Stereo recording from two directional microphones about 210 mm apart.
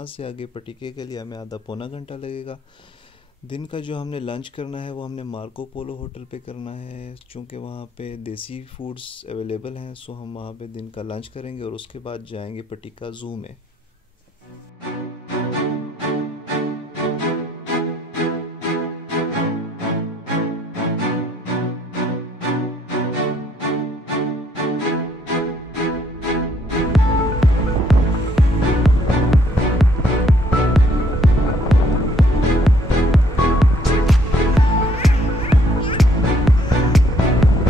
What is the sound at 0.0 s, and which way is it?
Speech, 25° left (ahead or behind).